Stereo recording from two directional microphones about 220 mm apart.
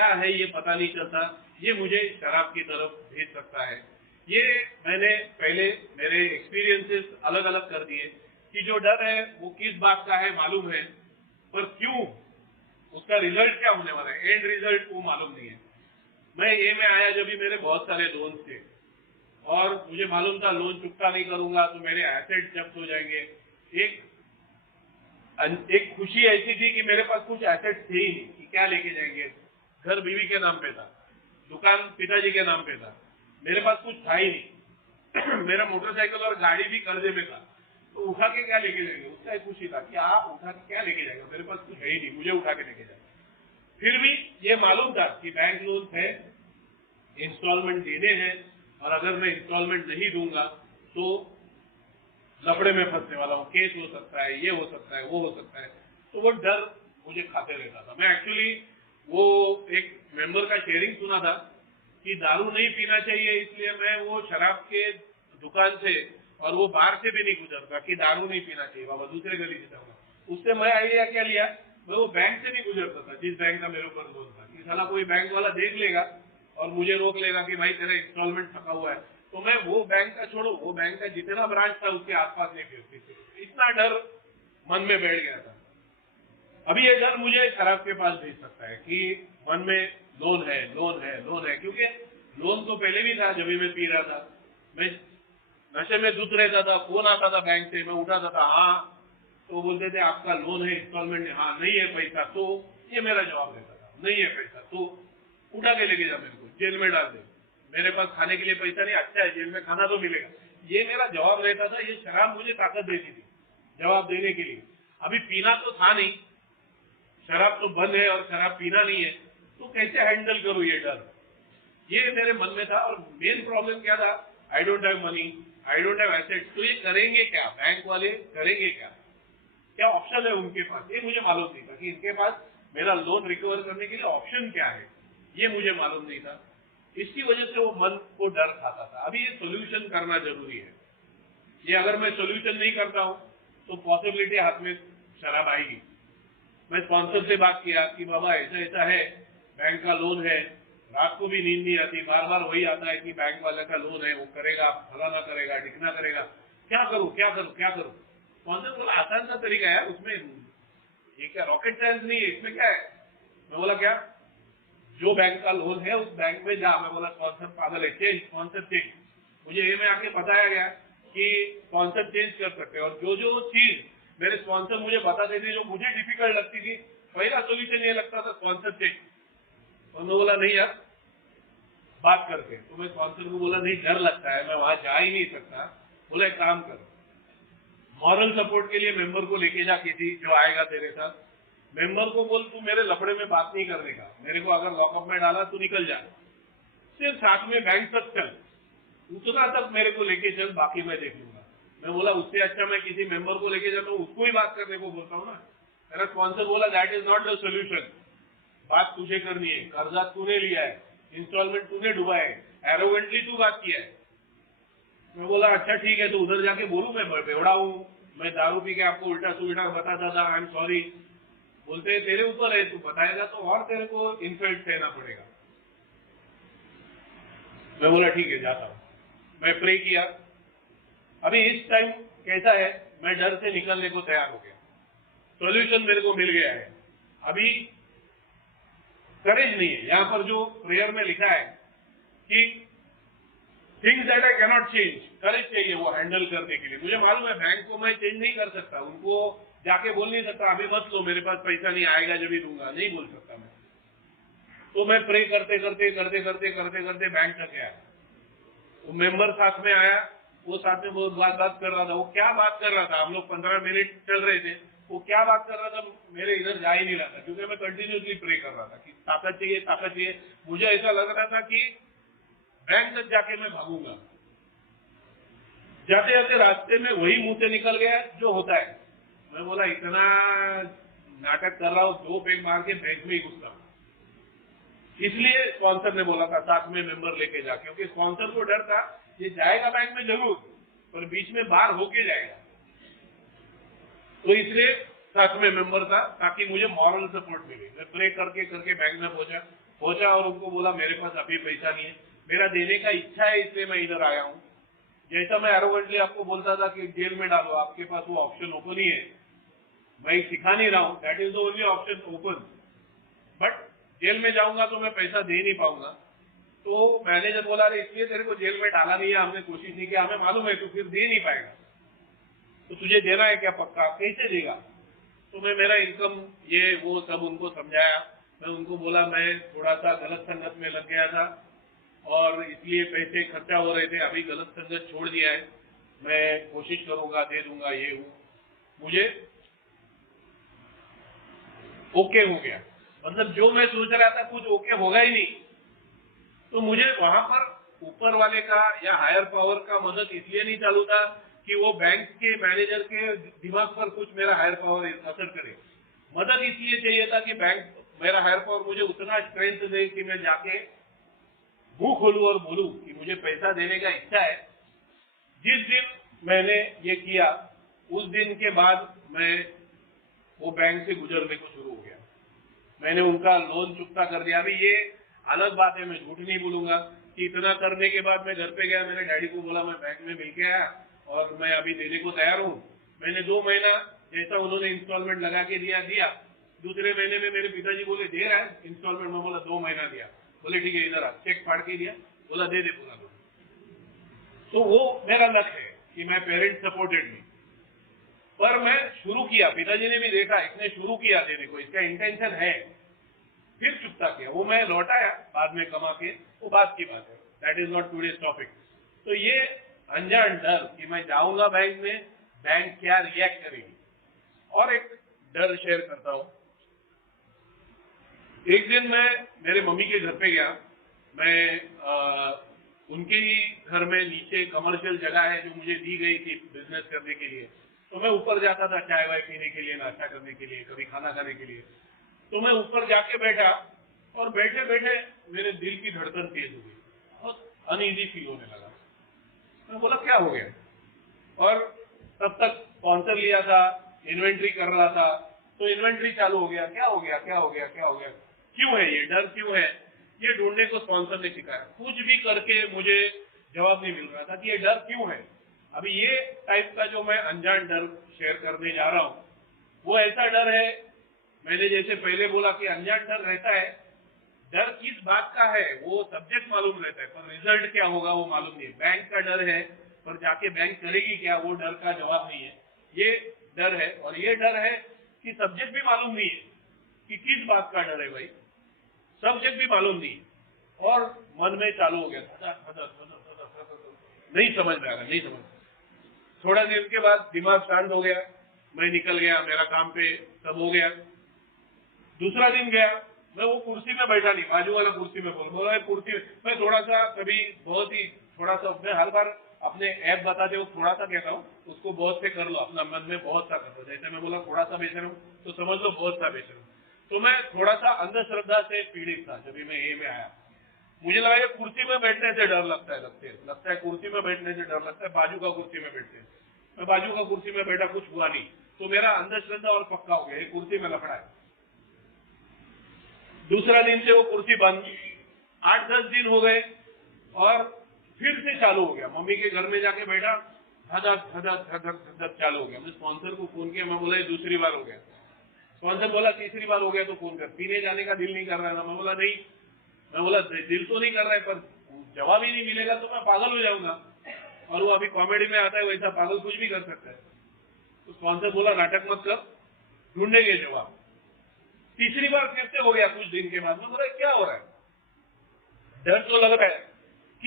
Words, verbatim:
क्या है ये पता नहीं चलता, ये मुझे शराब की तरफ भेज सकता है। ये मैंने पहले मेरे एक्सपीरियंसेस अलग अलग कर दिए कि जो डर है वो किस बात का है मालूम है, पर क्यों, उसका रिजल्ट क्या होने वाला है, एंड रिजल्ट वो मालूम नहीं है। मैं ये में आया जब भी मेरे बहुत सारे लोन्स थे और मुझे मालूम था लोन चुकता नहीं करूंगा तो मेरे एसेट जब्त हो जाएंगे। एक एक खुशी ऐसी थी कि मेरे पास कुछ एसेट थे ही नहीं कि क्या लेके जाएंगे। घर बीवी के नाम पे था, दुकान पिताजी के नाम पे था, मेरे पास कुछ था ही नहीं। मेरा मोटरसाइकिल और गाड़ी भी कर्जे में था, तो उठा के क्या लेके जाएंगे, उसका एक खुशी था कि आप उठा के क्या लेके जाएगा, मेरे पास कुछ है ही नहीं, मुझे उठा के लेके जाएगा। फिर भी ये मालूम था कि बैंक लोन है, इंस्टॉलमेंट देने हैं, और अगर मैं इंस्टॉलमेंट नहीं दूंगा तो लफड़े में फंसने वाला हूँ, केस हो सकता है, ये हो सकता है, वो हो सकता है। तो वो डर मुझे खाते रहता था। मैं एक्चुअली वो एक मेंबर का शेयरिंग सुना था कि दारू नहीं पीना चाहिए, इसलिए मैं वो शराब के दुकान से और वो बार से भी नहीं गुजरता कि दारू नहीं पीना चाहिए, बाबा दूसरे गली से जाऊंगा। उससे मैं आइडिया क्या लिया, मैं वो बैंक से नहीं गुजरता था जिस बैंक का मेरे ऊपर लोन था कि साला कोई बैंक वाला देख लेगा और मुझे रोक लेगा कि भाई तेरा इंस्टॉलमेंट थका हुआ है, तो मैं वो बैंक का छोड़ो, वो बैंक का जितना ब्रांच था उसके आसपास नहीं फिरती थी। इतना डर मन में बैठ गया था। अभी ये डर मुझे शराब के पास भेज सकता है कि मन में लोन है, लोन है, लोन है, क्योंकि लोन तो पहले भी था जब भी मैं पी रहा था। मैं नशे में धुत रहता था, फोन आता था बैंक से, मैं उठाता था, हाँ, तो बोलते थे आपका लोन है, इंस्टॉलमेंट है, हाँ नहीं है पैसा, तो ये मेरा जवाब रहता था, नहीं है पैसा तो उठा के लेके जा, मेरे को जेल में डाल दे, मेरे पास खाने के लिए पैसा नहीं, अच्छा है जेल में खाना तो मिलेगा, ये मेरा जवाब रहता था। ये शराब मुझे ताकत देती थी जवाब देने के लिए। अभी पीना तो था नहीं, शराब तो बंद है और शराब पीना नहीं है, तो कैसे हैंडल करूं ये डर, ये मेरे मन में था। और मेन प्रॉब्लम क्या था, I don't have money, I don't have assets, तो ये करेंगे क्या, बैंक वाले करेंगे क्या, क्या ऑप्शन है उनके पास, ये मुझे मालूम नहीं था कि इनके पास मेरा लोन रिकवर करने के लिए ऑप्शन क्या है, ये मुझे मालूम नहीं था। इसकी वजह से वो मन को डर खाता था। अभी ये सोल्यूशन करना जरूरी है। ये अगर मैं सोल्यूशन नहीं करता हूँ तो पॉसिबिलिटी हाथ में शराब आएगी। मैं स्पॉन्सर से बात किया कि बाबा ऐसा ऐसा है, बैंक का लोन है, रात को भी नींद नहीं आती, बार बार वही आता है कि बैंक वाले का लोन है, वो करेगा, फलाना करेगा, ढिकना करेगा, क्या करूं क्या करूं क्या करूं। स्पॉन्सर बोला आसान सा तरीका है, उसमें ये क्या रॉकेट साइंस नहीं है, इसमें क्या है। मैं बोला क्या, जो बैंक का लोन है उस बैंक में जा। मैं बोला स्पॉन्सर पागल है, चेंज स्पॉन्सर चेंज। मुझे ये में आके बताया गया कि स्पॉन्सर चेंज कर सकते हैं, और जो जो चीज मेरे स्पॉन्सर मुझे बताते थे जो मुझे डिफिकल्ट लगती थी, पहला सोल्यूशन ये लगता था स्पॉन्सर चेंज। तो मैं बोला नहीं यार बात करके, तो मैं स्पॉन्सर को बोला नहीं डर लगता है, मैं वहां जा ही नहीं सकता। बोला एक काम कर, मॉरल सपोर्ट के लिए मेंबर को लेके जा, किसी जो आएगा तेरे साथ, मेंबर को बोल तू मेरे लफड़े में बात नहीं करने का, मेरे को अगर लॉकअप में डाला तो निकल जा, सिर्फ साथ में बैंक तक चल, उतना तक मेरे को लेके चल, बाकी मैं देख लूंगा। मैं बोला उससे अच्छा मैं किसी मेंबर को लेके जाता हूँ, उसको ही बात करने को बोलता हूँ ना। मेरा स्पॉन्सर बोला that is not the solution, बात तुझे करनी है, कर्जा तूने लिया है, इंस्टॉलमेंट तूने डुबाया है, एरोगेंटली तू बात किया है। मैं बोला अच्छा ठीक है, तो उधर जाके बोलूं मैं बेवड़ा हूँ, मैं दारू पी के आपको उल्टा सुल्टा बताता था, आई एम सॉरी। बोलते हैं तेरे ऊपर है, तू बताएगा तो और तेरे को इंसल्ट सहना पड़ेगा। मैं बोला ठीक है जाता हूँ। मैं प्रे किया। अभी इस टाइम कैसा है, मैं डर से निकलने को तैयार हो गया, सॉल्यूशन मेरे को मिल गया है। अभी करेज नहीं है। यहाँ पर जो प्रेयर में लिखा है कि things that I cannot change, करेज चाहिए वो हैंडल करने के लिए। मुझे मालूम है बैंक को मैं चेंज नहीं कर सकता, उनको जाके बोल नहीं सकता अभी मत लो, मेरे पास पैसा नहीं आएगा जब भी दूंगा, नहीं बोल सकता मैं। तो मैं प्रे करते करते करते करते करते करते बैंक तक आया। वो मेंबर साथ में आया, वो साथ में बहुत बात बात कर रहा था। वो क्या बात कर रहा था, हम लोग पंद्रह मिनट चल रहे थे, वो क्या बात कर रहा था मेरे इधर जा ही नहीं रहा था, क्योंकि मैं कंटिन्यूसली प्रे कर रहा था कि ताकत चाहिए ताकत चाहिए। मुझे ऐसा लग रहा था कि बैंक तक जाके मैं भागूंगा। जाते जाते रास्ते में वही मुंह से निकल गया जो होता है। मैं बोला इतना नाटक कर रहा हूँ, दो पेग मार के बैंक में ही घुसता हूँ। इसलिए स्पॉन्सर ने बोला था साथ में मेंबर लेके जा, क्योंकि स्पॉन्सर को डर था ये जाएगा बैंक में जरूर, पर बीच में बाहर होके जाएगा, तो इसलिए साथ में मेंबर था ताकि मुझे मॉरल सपोर्ट मिले। मैं प्रे करके करके बैंक में पहुंचा पहुंचा और उनको बोला मेरे पास अभी पैसा नहीं है, मेरा देने का इच्छा है, इसलिए मैं इधर आया हूँ। जैसा मैं एरोगेंटली आपको बोलता था कि जेल में डालो, आपके पास वो ऑप्शन ओपन ही है, मैं सिखा नहीं रहा हूँ, that is the only option open, but jail में जाऊंगा तो मैं पैसा दे नहीं पाऊंगा। तो मैनेजर बोला अरे इसलिए तेरे को जेल में डाला नहीं है, हमने कोशिश नहीं की, हमें मालूम है तो फिर दे नहीं पाएगा, तो तुझे देना है क्या पक्का, कैसे देगा? तो मैं मेरा इनकम ये वो सब उनको समझाया। मैं उनको बोला मैं थोड़ा सा गलत संगत में लग गया था और इसलिए पैसे खर्चा हो रहे थे, अभी गलत संगत छोड़ दिया है, मैं कोशिश करूंगा दे दूंगा, ये हूँ, मुझे ओके हो गया। मतलब जो मैं सोच रहा था कुछ ओके होगा ही नहीं, तो मुझे वहां पर ऊपर वाले का या हायर पावर का मदद इसलिए नहीं चालू था कि वो बैंक के मैनेजर के दिमाग पर कुछ मेरा हायर पावर असर करे, मदद इसलिए चाहिए था कि बैंक मेरा हायर पावर मुझे उतना स्ट्रेंथ दे कि मैं जाके मुंह खोलूं और बोलूं कि मुझे पैसा देने का इच्छा है। जिस दिन मैंने ये किया उस दिन के बाद मैं वो बैंक से गुजरने को शुरू हो गया, मैंने उनका लोन चुकता कर दिया। अभी ये अलग बात है, मैं झूठ नहीं बोलूंगा कि इतना करने के बाद मैं घर पे गया, मैंने डैडी को बोला मैं बैंक में मिल के आया और मैं अभी देने को तैयार हूँ। मैंने दो महीना जैसा उन्होंने इंस्टॉलमेंट लगा के दिया दिया दूसरे महीने में मेरे पिताजी बोले दे रहा है इंस्टॉलमेंट में, बोला दो महीना दिया, बोले ठीक है इधर आ, चेक फाड़ के दिया, बोला दे दे पूरा लोन। तो वो मेरा लक्ष्य है कि मैं पेरेंट सपोर्टेड नहीं, पर मैं शुरू किया, पिताजी ने भी देखा इसने शुरू किया देने को, इसका इंटेंशन है, फिर चुकता किया, वो मैं लौटाया बाद में कमा के, वो बात की बात है, that is not today's topic. तो ये अनजान डर कि मैं जाऊंगा बैंक में, बैंक क्या रिएक्ट करेगी। और एक डर शेयर करता हूं। एक दिन मैं मेरे मम्मी के घर पे गया, मैं आ, उनके ही घर में नीचे कमर्शियल जगह है जो मुझे दी गई थी बिजनेस करने के लिए, तो मैं ऊपर जाता था चाय वाय पीने के लिए, नाश्ता करने के लिए, कभी खाना खाने के लिए। तो मैं ऊपर जाके बैठा और बैठे बैठे मेरे दिल की धड़कन तेज हो गई, बहुत अनईजी फील होने लगा। मैं बोला क्या हो गया, और तब तक स्पॉन्सर लिया था, इन्वेंट्री कर रहा था, तो इन्वेंट्री चालू हो गया, क्या हो गया क्या हो गया क्या हो गया, क्यों है ये डर, क्यों है ये ढूंढने को स्पॉन्सर ने सिखाया। कुछ भी करके मुझे जवाब नहीं मिल रहा था कि ये डर क्यों है। अभी ये टाइप का जो मैं अनजान डर शेयर करने जा रहा हूँ, वो ऐसा डर है, मैंने जैसे पहले बोला कि अनजान डर रहता है, डर किस बात का है वो सब्जेक्ट मालूम रहता है, पर रिजल्ट क्या होगा वो मालूम नहीं है। बैंक का डर है, पर जाके बैंक करेगी क्या वो डर का जवाब नहीं है, ये डर है। और ये डर है कि सब्जेक्ट भी मालूम नहीं है कि किस बात का डर है भाई, सब्जेक्ट भी मालूम नहीं है, और मन में चालू हो गया नहीं समझ में आ रहा, नहीं समझ। थोड़ा देर के बाद दिमाग शांत हो गया, मैं निकल गया, मेरा काम पे सब हो गया। दूसरा दिन गया, मैं वो कुर्सी में बैठा नहीं, बाजू वाला कुर्सी में बोला बोला कुर्सी मैं थोड़ा सा कभी बहुत ही थोड़ा सा, मैं हर बार अपने ऐप बताते हो थोड़ा सा कहता हूँ, उसको बहुत से कर लो, अपना मन में बहुत सा कर लो। जैसे मैं बोला थोड़ा सा बेचर हूँ तो समझ लो बहुत सा बेचर हूँ। तो मैं थोड़ा सा अंधश्रद्धा से पीड़ित था जब मैं ए में आया। मुझे लगा ये कुर्सी में बैठने से डर लगता है, लगते लगता है कुर्सी में बैठने से डर लगता है, बाजू का कुर्सी में बैठते हैं। मैं बाजू का कुर्सी में बैठा, कुछ हुआ नहीं, तो मेरा अंधश्रद्धा और पक्का हो गया, ये कुर्सी में लफड़ा है। दूसरा दिन से वो कुर्सी बंद, आठ दस दिन हो गए और फिर से चालू हो गया। मम्मी के घर में जाके बैठा, धधक धधक धधक धधक चालू हो गया। मैं स्पॉन्सर को फोन किया, मैं बोला ये दूसरी बार हो गया। स्पॉन्सर बोला तीसरी बार हो गया तो फोन कर, पीने जाने का दिल नहीं कर रहा था। मैं बोला नहीं, मैं बोला दिल तो नहीं कर रहा है, पर जवाब ही नहीं मिलेगा तो मैं पागल हो जाऊंगा, और वो अभी कॉमेडी में आता है वैसा पागल कुछ भी कर सकता है। तो स्पॉन्सर बोला नाटक मत कर, ढूंढेंगे जवाब। तीसरी बार फिर से हो गया कुछ दिन के बाद। मैं बोला क्या हो रहा है, डर तो लग रहा है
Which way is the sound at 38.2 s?
40° right (ahead or behind).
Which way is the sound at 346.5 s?
40° right (ahead or behind).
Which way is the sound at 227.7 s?
40° right (ahead or behind).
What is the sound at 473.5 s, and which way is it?
A man's voice, 50° right (ahead or behind).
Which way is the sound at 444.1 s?
45° right (ahead or behind).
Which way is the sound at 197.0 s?
45° right (ahead or behind).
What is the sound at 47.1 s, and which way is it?
A man's voice, 45° right (ahead or behind).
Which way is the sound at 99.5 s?
40° right (ahead or behind).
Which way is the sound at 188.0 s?
40° right (ahead or behind).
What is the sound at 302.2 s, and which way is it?
A man's voice, 45° right (ahead or behind).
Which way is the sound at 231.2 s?
45° right (ahead or behind).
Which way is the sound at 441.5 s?
50° right (ahead or behind).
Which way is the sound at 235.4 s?
45° right (ahead or behind).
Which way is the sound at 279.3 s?
45° right (ahead or behind).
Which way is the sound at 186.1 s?
40° right (ahead or behind).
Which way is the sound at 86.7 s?
40° right (ahead or behind).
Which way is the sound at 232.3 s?
45° right (ahead or behind).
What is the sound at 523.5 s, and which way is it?
A man's voice, 40° right (ahead or behind).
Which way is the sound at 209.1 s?
45° right (ahead or behind).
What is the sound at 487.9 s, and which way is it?
A man's voice, 55° right (ahead or behind).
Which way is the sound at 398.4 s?
45° right (ahead or behind).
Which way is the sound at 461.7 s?
40° right (ahead or behind).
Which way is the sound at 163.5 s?
40° right (ahead or behind).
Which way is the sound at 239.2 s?
45° right (ahead or behind).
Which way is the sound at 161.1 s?
50° right (ahead or behind).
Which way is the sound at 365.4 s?
40° right (ahead or behind).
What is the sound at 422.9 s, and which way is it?
A man's voice, 50° right (ahead or behind).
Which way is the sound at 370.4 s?
50° right (ahead or behind).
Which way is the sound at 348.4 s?
55° right (ahead or behind).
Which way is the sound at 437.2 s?
40° right (ahead or behind).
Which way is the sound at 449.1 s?
45° right (ahead or behind).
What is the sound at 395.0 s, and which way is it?
A man's voice, 40° right (ahead or behind).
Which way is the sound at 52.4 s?
40° right (ahead or behind).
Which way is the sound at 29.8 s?
55° right (ahead or behind).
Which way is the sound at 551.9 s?
45° right (ahead or behind).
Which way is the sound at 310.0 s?
45° right (ahead or behind).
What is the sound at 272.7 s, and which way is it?
A man's voice, 55° right (ahead or behind).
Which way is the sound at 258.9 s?
45° right (ahead or behind).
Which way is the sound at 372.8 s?
40° right (ahead or behind).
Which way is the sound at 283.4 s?
40° right (ahead or behind).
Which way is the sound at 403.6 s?
40° right (ahead or behind).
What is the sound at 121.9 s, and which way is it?
A man's voice, 45° right (ahead or behind).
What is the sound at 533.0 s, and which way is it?
A man's voice, 40° right (ahead or behind).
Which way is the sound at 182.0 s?
40° right (ahead or behind).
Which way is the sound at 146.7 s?
45° right (ahead or behind).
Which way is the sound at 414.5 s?
45° right (ahead or behind).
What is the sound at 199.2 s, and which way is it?
A man's voice, 40° right (ahead or behind).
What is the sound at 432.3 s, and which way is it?
A man's voice, 45° right (ahead or behind).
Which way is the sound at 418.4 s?
50° right (ahead or behind).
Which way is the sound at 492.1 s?
45° right (ahead or behind).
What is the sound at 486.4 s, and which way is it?
A man's voice, 55° right (ahead or behind).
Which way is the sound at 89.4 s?
40° right (ahead or behind).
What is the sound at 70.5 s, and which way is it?
A man's voice, 45° right (ahead or behind).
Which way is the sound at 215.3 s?
45° right (ahead or behind).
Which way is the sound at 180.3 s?
50° right (ahead or behind).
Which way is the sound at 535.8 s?
45° right (ahead or behind).